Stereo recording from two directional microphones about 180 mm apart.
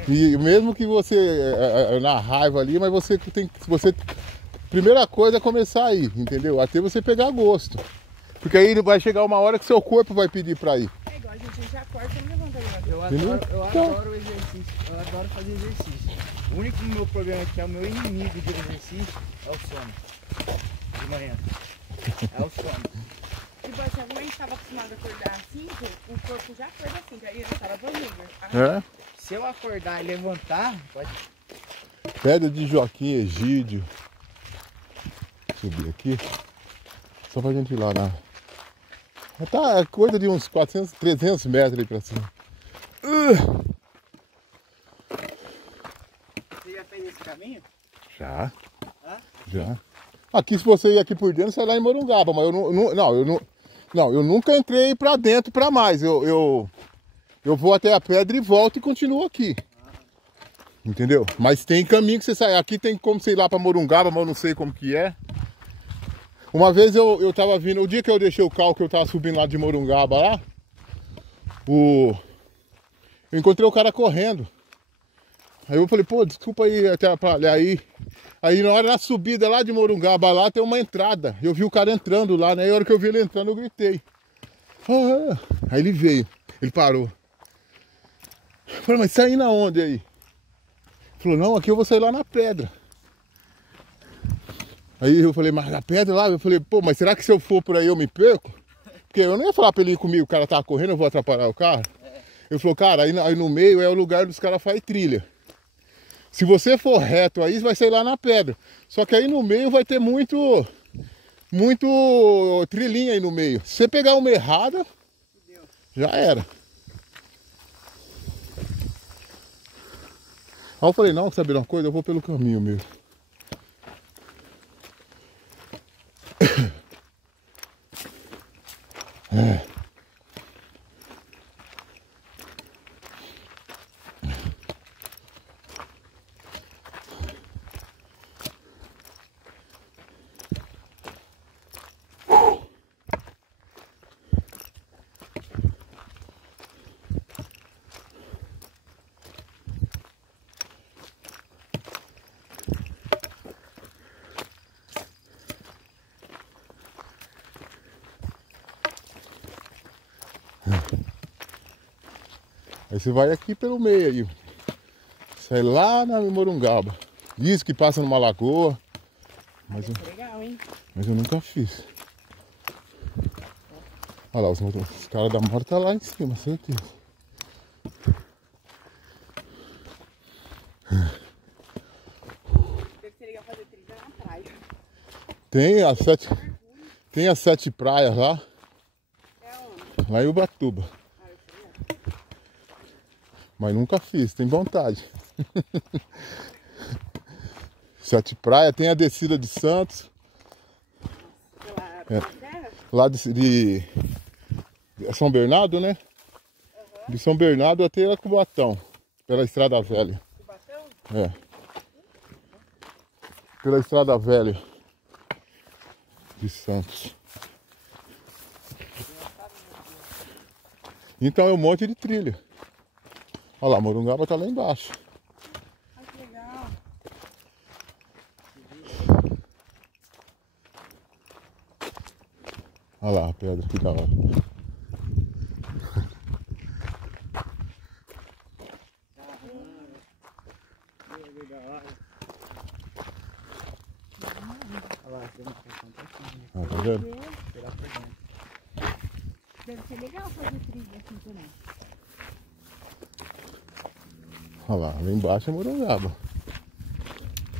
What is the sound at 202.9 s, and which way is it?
Speech, 25° right (ahead or behind).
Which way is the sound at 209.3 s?
50° right (ahead or behind).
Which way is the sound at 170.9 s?
35° right (ahead or behind).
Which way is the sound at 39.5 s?
20° right (ahead or behind).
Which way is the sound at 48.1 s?
10° right (ahead or behind).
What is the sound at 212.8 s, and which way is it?
Walk, centre (ahead or behind).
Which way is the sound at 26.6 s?
60° right (ahead or behind).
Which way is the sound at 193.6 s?
25° right (ahead or behind).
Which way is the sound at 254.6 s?
25° right (ahead or behind).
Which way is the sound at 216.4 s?
40° right (ahead or behind).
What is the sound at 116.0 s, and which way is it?
Speech, 50° right (ahead or behind).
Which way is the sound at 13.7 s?
35° right (ahead or behind).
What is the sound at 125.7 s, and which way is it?
Biting, 55° right (ahead or behind).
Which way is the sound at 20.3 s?
45° right (ahead or behind).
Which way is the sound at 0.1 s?
30° right (ahead or behind).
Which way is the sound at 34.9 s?
40° right (ahead or behind).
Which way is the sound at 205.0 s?
40° right (ahead or behind).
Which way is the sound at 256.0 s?
15° right (ahead or behind).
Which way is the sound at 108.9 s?
50° right (ahead or behind).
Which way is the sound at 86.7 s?
55° right (ahead or behind).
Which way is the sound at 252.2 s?
10° right (ahead or behind).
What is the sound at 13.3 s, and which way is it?
Speech, 50° right (ahead or behind).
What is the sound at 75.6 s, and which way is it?
Speech, 55° right (ahead or behind).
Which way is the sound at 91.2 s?
40° right (ahead or behind).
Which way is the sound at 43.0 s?
30° right (ahead or behind).